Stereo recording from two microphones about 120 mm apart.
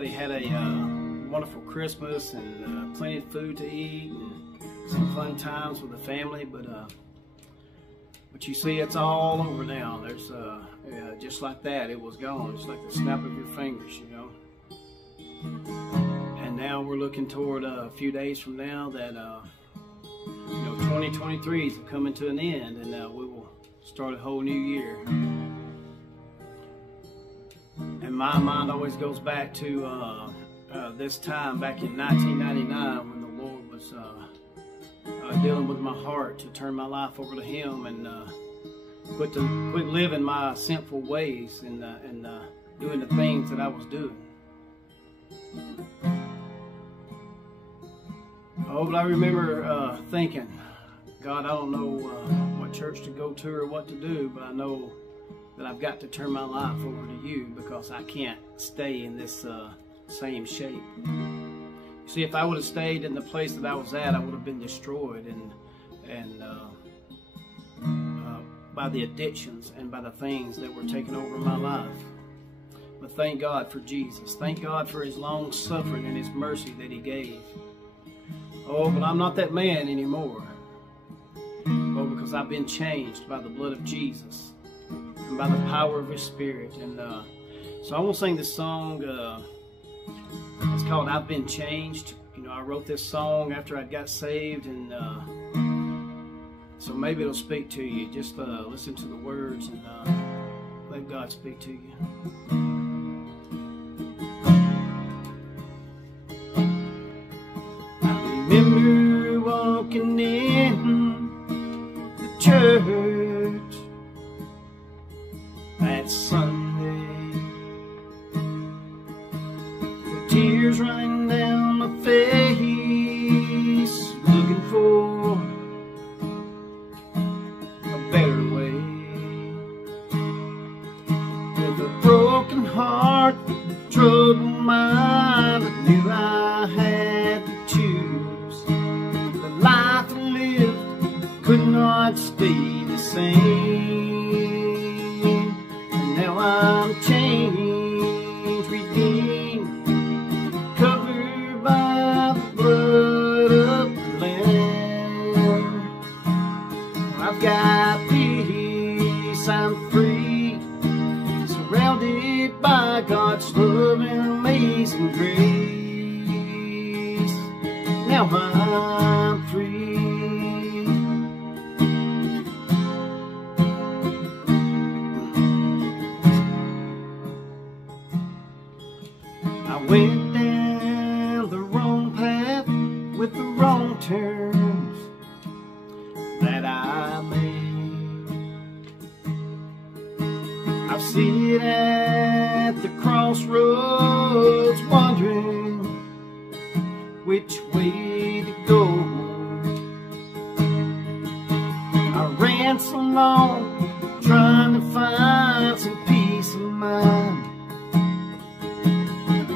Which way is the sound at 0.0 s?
10° right (ahead or behind).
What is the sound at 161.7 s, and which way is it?
Music, 10° right (ahead or behind).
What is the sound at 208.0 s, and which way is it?
Music, 35° left (ahead or behind).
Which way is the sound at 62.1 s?
10° right (ahead or behind).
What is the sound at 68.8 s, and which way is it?
Speech, 10° right (ahead or behind).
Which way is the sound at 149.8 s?
30° left (ahead or behind).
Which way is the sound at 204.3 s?
10° right (ahead or behind).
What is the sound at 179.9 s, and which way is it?
Music, 10° right (ahead or behind).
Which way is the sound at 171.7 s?
30° left (ahead or behind).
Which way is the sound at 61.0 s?
35° left (ahead or behind).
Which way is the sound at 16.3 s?
10° right (ahead or behind).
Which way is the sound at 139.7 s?
10° right (ahead or behind).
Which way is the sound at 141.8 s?
10° right (ahead or behind).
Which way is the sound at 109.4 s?
10° right (ahead or behind).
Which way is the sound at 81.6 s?
25° left (ahead or behind).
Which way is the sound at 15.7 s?
25° left (ahead or behind).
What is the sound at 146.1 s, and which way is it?
Music, 5° right (ahead or behind).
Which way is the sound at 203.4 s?
20° left (ahead or behind).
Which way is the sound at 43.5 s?
10° right (ahead or behind).